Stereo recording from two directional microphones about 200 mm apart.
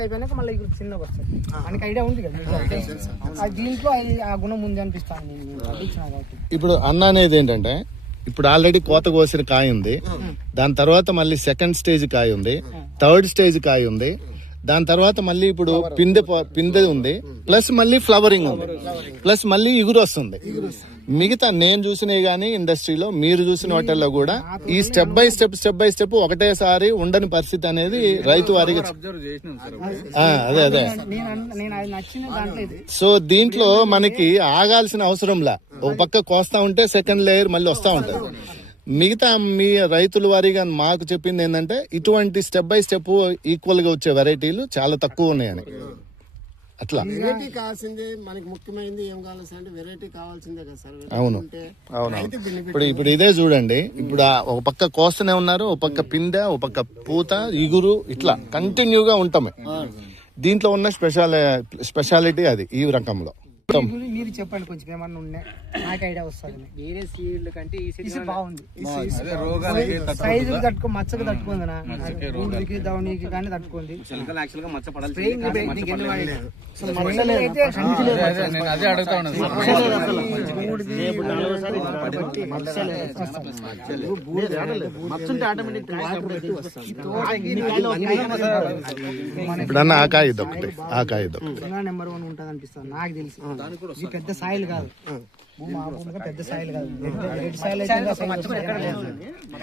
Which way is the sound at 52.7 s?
30° right (ahead or behind).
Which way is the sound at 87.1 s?
15° right (ahead or behind).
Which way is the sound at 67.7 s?
Centre (ahead or behind).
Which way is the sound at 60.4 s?
35° right (ahead or behind).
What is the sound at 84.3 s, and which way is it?
Speech, 10° right (ahead or behind).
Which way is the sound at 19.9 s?
40° right (ahead or behind).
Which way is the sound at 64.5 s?
10° right (ahead or behind).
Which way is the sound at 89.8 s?
15° right (ahead or behind).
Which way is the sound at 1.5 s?
10° right (ahead or behind).